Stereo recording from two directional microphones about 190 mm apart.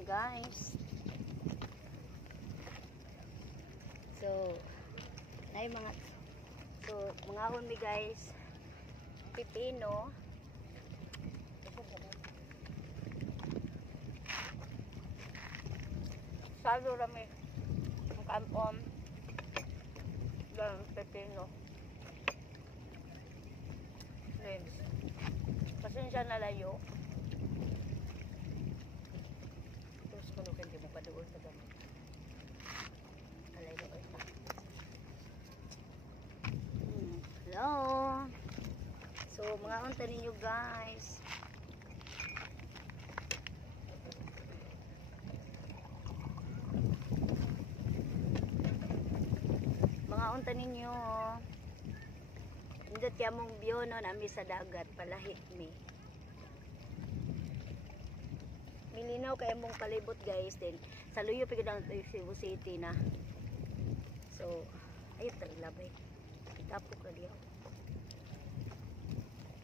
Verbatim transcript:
guys. So nay mga so mangahon mi guys pipino. Salo rami ang kampon dan pipino. Friends, pasensya na layo. Terus kalau kan dia pada urut agama. Alay doon pa. Hmm. Hello. So mga unta ninyo guys. Mga unta ninyo. Indot kaya mong view no nami sa dagat palahit mi. Milinaw kaya mong palibot guys din. Sa luyo pigidang Cebu City na. So ayun tayo labay. Itapok na diyo.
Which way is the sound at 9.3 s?
10° left (ahead or behind).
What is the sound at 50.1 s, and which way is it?
Speech, 10° left (ahead or behind).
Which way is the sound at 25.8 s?
10° left (ahead or behind).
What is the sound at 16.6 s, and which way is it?
Speech, 10° left (ahead or behind).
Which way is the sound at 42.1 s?
5° right (ahead or behind).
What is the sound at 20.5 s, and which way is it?
Speech, 10° left (ahead or behind).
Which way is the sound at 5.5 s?
35° left (ahead or behind).